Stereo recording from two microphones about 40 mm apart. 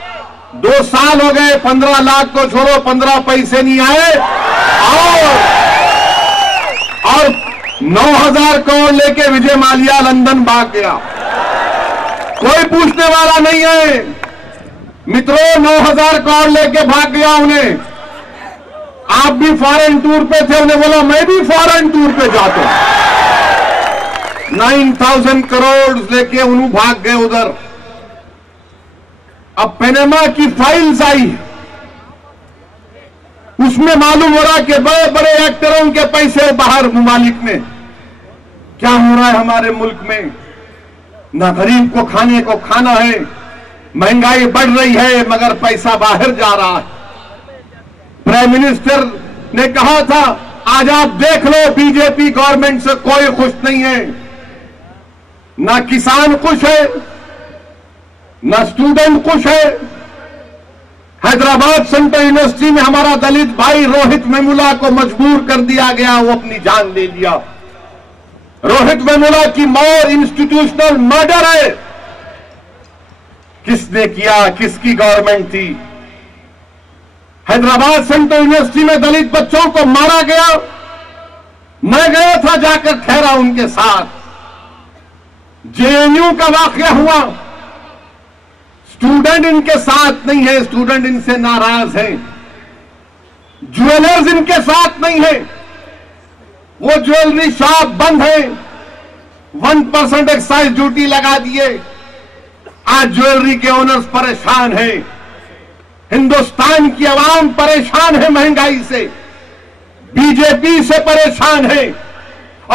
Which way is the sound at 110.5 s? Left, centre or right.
Centre.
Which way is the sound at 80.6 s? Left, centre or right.
Centre.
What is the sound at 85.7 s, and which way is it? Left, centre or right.
A man's voice, centre.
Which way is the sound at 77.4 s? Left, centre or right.
Centre.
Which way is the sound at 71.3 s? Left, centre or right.
Centre.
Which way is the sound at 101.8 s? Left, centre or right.
Centre.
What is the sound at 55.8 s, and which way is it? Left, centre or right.
A man's voice, centre.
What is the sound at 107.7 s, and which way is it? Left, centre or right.
A man's voice, centre.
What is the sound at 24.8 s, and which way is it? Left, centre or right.
A man's voice, centre.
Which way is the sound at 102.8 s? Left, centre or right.
Centre.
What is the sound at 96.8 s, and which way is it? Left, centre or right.
A man's voice, centre.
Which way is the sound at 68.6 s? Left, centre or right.
Centre.